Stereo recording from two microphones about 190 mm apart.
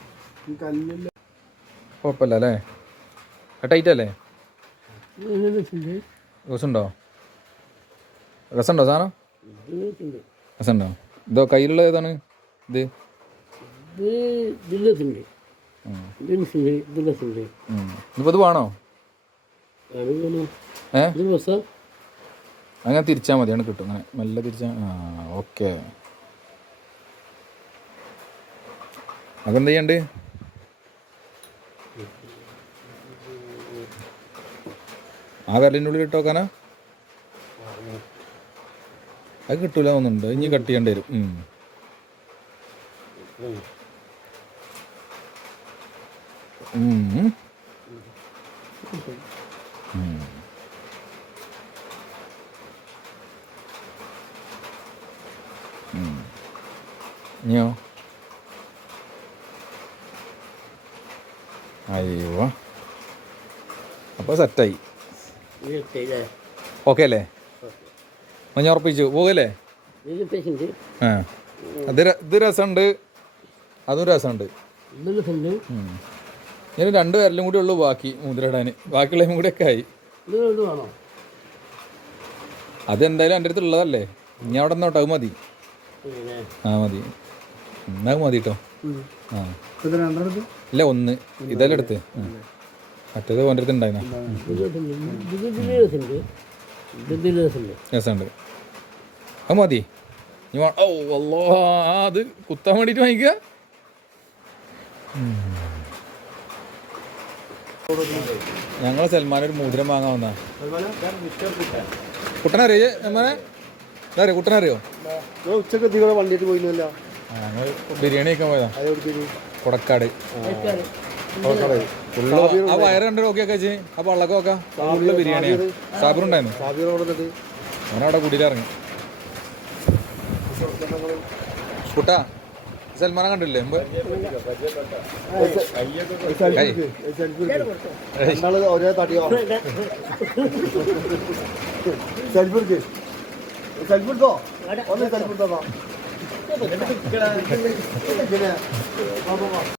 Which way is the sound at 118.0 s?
60° right (ahead or behind).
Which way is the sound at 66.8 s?
10° right (ahead or behind).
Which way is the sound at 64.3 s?
15° right (ahead or behind).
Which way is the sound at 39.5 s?
40° right (ahead or behind).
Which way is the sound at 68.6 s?
25° right (ahead or behind).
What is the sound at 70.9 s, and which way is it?
Speech, 50° right (ahead or behind).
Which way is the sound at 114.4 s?
55° right (ahead or behind).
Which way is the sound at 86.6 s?
30° right (ahead or behind).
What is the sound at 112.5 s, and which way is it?
Speech, 55° right (ahead or behind).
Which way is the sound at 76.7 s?
30° right (ahead or behind).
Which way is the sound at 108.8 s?
40° right (ahead or behind).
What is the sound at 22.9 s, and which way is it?
Speech, 25° right (ahead or behind).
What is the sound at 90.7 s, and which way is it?
Speech, 30° right (ahead or behind).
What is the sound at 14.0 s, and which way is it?
Speech, 15° right (ahead or behind).